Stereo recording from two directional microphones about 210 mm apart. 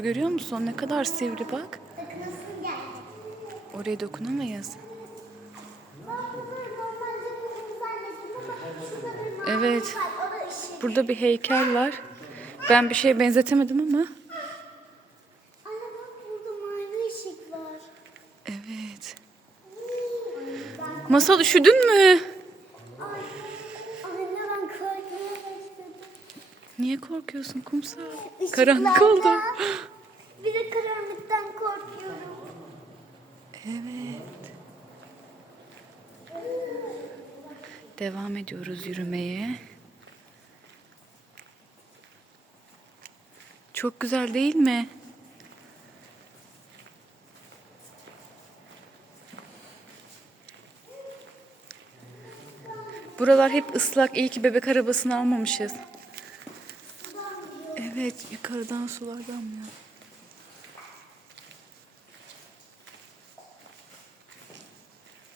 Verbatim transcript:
Görüyor musun? Ne kadar sivri bak. Oraya dokunamayız. Evet. Burada bir heykel var. Ben bir şeye benzetemedim ama. Anne bak burada mavi ışık var. Evet. Masal üşüdün mü? Ay, anne ben korkmaya başladım. Niye korkuyorsun Kumsal? Karanlık oldu. Bir de karanlıktan korkuyorum. Evet. Devam ediyoruz yürümeye. Çok güzel değil mi? Buralar hep ıslak. İyi ki bebek arabasını almamışız. Evet, yukarıdan sular damlıyor.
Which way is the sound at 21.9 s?
Centre (ahead or behind).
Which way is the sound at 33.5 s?
15° right (ahead or behind).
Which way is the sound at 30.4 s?
20° right (ahead or behind).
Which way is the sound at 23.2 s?
5° right (ahead or behind).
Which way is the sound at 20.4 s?
Centre (ahead or behind).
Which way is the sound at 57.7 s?
10° left (ahead or behind).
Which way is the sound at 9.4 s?
Centre (ahead or behind).